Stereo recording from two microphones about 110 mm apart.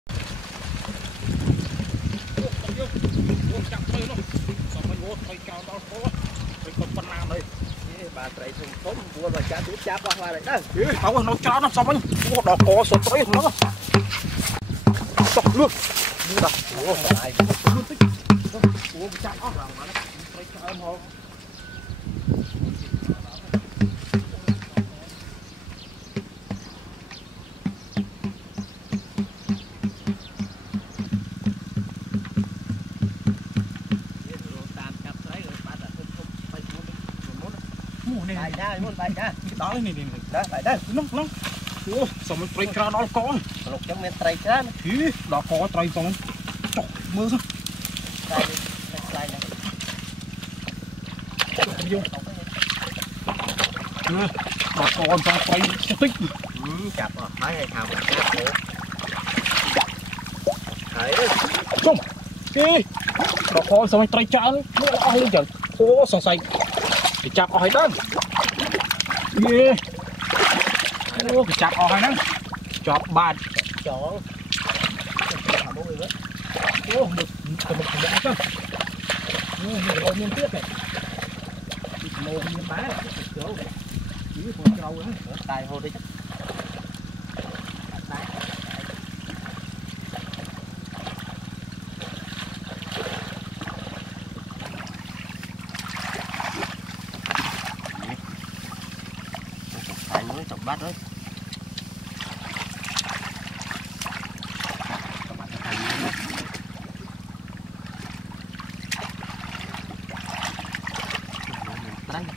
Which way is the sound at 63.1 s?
25° left (ahead or behind).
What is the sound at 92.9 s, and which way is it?
Trickle, 10° right (ahead or behind).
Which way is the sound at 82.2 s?
10° right (ahead or behind).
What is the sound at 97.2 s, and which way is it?
Boat, centre (ahead or behind).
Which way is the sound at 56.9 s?
15° right (ahead or behind).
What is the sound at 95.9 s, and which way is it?
Trickle, centre (ahead or behind).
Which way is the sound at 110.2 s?
5° right (ahead or behind).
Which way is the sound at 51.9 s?
25° right (ahead or behind).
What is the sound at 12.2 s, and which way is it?
Speech, 10° left (ahead or behind).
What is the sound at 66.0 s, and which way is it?
Speech, 65° left (ahead or behind).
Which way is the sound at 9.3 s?
5° right (ahead or behind).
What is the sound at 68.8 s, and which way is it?
Trickle, 25° left (ahead or behind).